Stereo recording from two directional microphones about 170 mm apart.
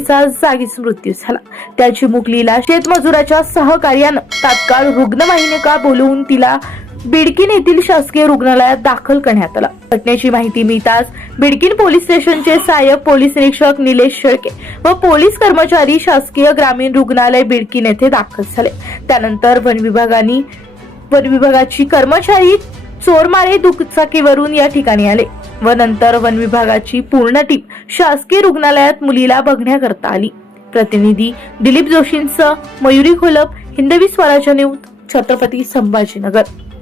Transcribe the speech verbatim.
जागीच मृत्यू झाला। त्या चिमुकलीला शेतमजुराच्या सहकार्यानं तात्काळ रुग्णवाहिका बोलवून तिला बिडकीन येथील शासकीय रुग्णालयात दाखल करण्यात आला। घटनेची माहिती मिळताच बिडकीन पोलीस स्टेशनचे सहाय्यक पोलीस निरीक्षक निलेश शेळके व पोलीस कर्मचारी शासकीय ग्रामीण रुग्णालय बिडकीन येथे दाखल झाले। त्यानंतर वन विभागाने वन विभागाची कर्मचारी चोरमारे दुचाकीवरून या ठिकाणी आले व नंतर वन विभागाची पूर्ण टीम शासकीय रुग्णालयात मुलीला बघण्याकरता आली। प्रतिनिधी दिलीप जोशींसह मयुरी खोलप, हिंदवी स्वराज्य न्यूज, छत्रपती संभाजीनगर।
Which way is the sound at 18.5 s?
20° left (ahead or behind).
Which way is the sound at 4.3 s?
Centre (ahead or behind).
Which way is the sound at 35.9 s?
20° left (ahead or behind).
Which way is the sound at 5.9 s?
15° left (ahead or behind).